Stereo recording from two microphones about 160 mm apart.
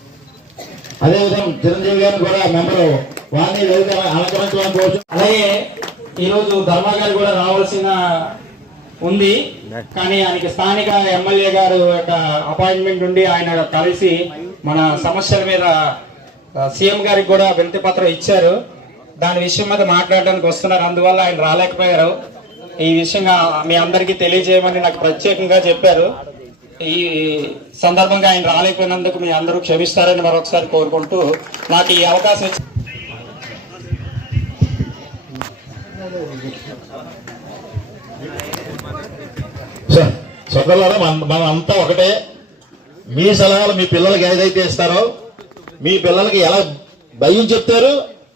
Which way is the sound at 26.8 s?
80° right.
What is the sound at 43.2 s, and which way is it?
A man's voice, 25° right (ahead or behind).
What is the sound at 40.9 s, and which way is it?
Speech, 35° right (ahead or behind).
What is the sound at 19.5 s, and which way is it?
Speech, 85° right.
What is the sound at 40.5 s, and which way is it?
A man's voice, 25° right (ahead or behind).